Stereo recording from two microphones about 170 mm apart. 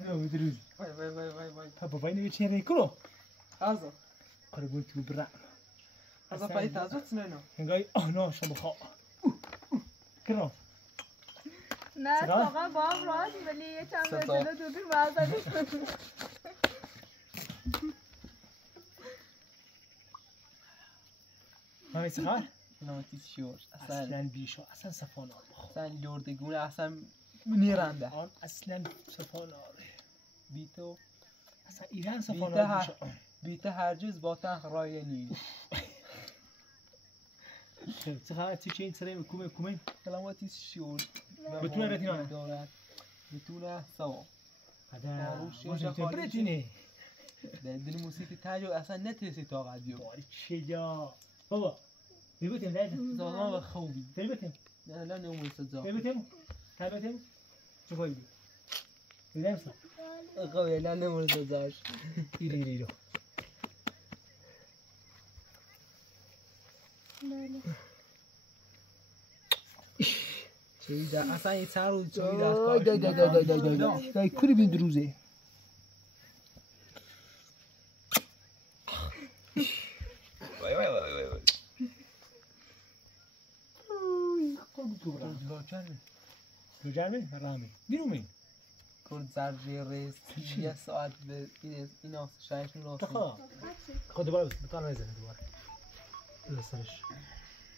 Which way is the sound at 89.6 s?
15° left (ahead or behind).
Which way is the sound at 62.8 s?
40° left (ahead or behind).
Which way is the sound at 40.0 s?
5° right (ahead or behind).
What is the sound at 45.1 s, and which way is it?
Speech, 25° left (ahead or behind).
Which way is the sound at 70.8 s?
50° right (ahead or behind).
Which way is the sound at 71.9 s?
65° right (ahead or behind).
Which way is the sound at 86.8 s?
30° left (ahead or behind).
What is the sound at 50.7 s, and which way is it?
Speech, 20° left (ahead or behind).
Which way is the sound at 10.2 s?
20° left (ahead or behind).